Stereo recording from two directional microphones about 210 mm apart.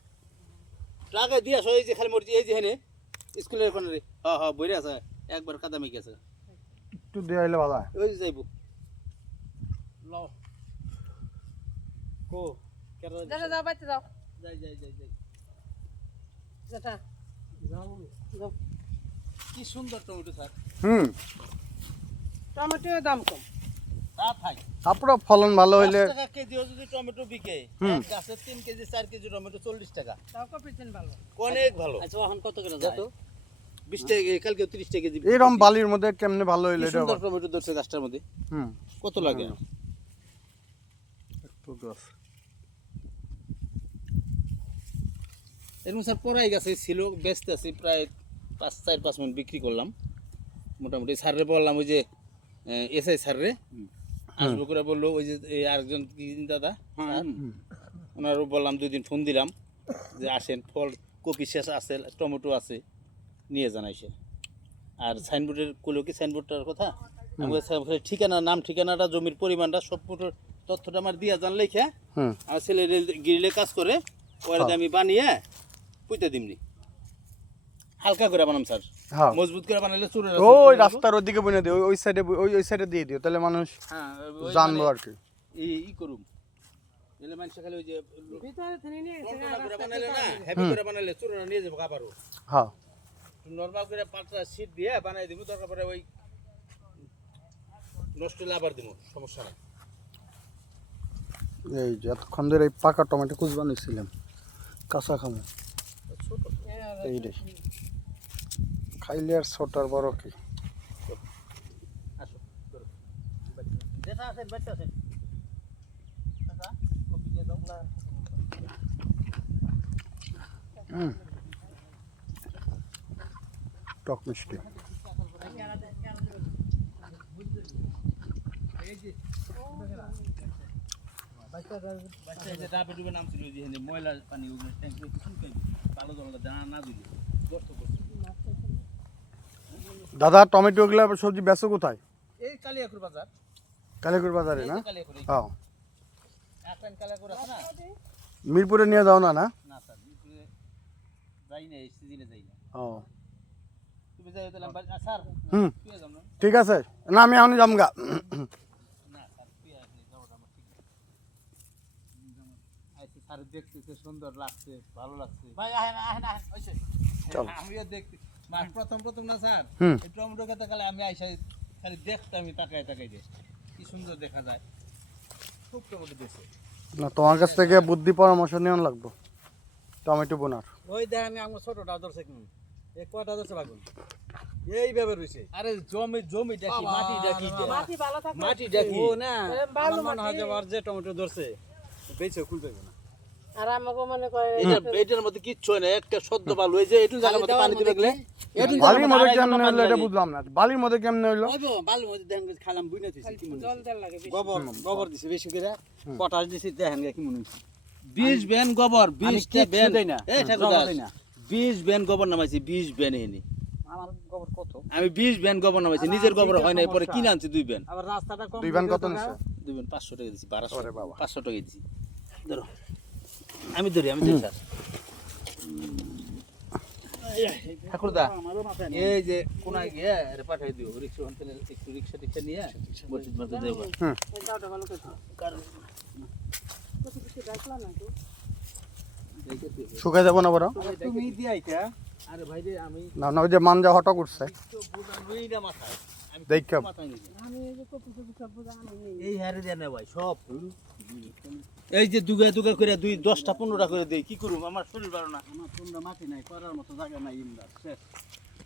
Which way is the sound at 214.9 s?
40° left (ahead or behind).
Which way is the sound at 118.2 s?
10° right (ahead or behind).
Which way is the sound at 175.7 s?
90° left.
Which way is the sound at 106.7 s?
25° left (ahead or behind).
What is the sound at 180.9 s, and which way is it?
A man's voice, 10° left (ahead or behind).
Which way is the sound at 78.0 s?
40° right (ahead or behind).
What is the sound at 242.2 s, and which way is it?
Speech, 5° left (ahead or behind).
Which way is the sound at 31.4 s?
35° right (ahead or behind).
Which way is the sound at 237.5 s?
15° right (ahead or behind).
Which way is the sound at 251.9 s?
50° left (ahead or behind).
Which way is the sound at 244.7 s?
20° left (ahead or behind).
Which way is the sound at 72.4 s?
40° right (ahead or behind).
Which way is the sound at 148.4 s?
15° right (ahead or behind).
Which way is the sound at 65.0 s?
35° right (ahead or behind).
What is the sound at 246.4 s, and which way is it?
Speech, 10° right (ahead or behind).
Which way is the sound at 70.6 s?
45° right (ahead or behind).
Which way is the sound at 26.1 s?
25° right (ahead or behind).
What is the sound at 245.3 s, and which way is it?
Speech, 30° left (ahead or behind).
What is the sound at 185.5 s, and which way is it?
A man's voice, centre (ahead or behind).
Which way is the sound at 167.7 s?
20° left (ahead or behind).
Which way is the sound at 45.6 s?
50° right (ahead or behind).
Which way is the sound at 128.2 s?
5° right (ahead or behind).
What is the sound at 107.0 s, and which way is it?
Speech, 20° left (ahead or behind).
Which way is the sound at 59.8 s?
10° right (ahead or behind).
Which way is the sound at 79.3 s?
40° right (ahead or behind).